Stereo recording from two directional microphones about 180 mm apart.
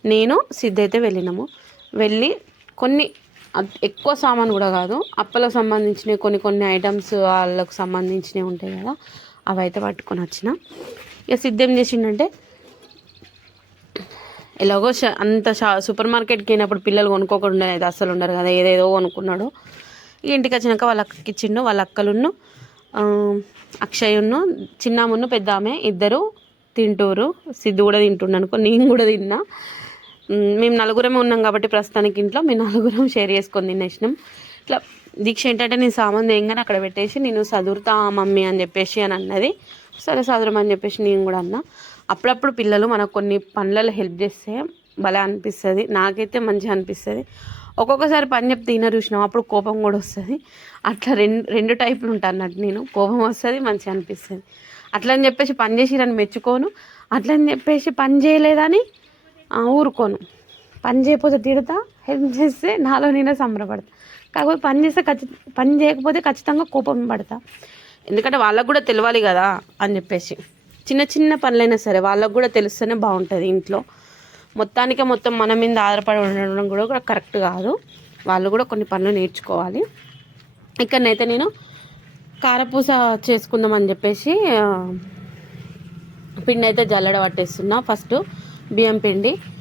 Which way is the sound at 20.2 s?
5° right (ahead or behind).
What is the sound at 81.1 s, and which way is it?
A woman's voice, 20° left (ahead or behind).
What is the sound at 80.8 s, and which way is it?
Speech, 5° left (ahead or behind).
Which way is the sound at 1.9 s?
10° left (ahead or behind).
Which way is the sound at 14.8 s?
Centre (ahead or behind).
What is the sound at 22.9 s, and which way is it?
Speech, centre (ahead or behind).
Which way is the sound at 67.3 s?
5° left (ahead or behind).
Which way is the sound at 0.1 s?
Centre (ahead or behind).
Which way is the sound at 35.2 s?
Centre (ahead or behind).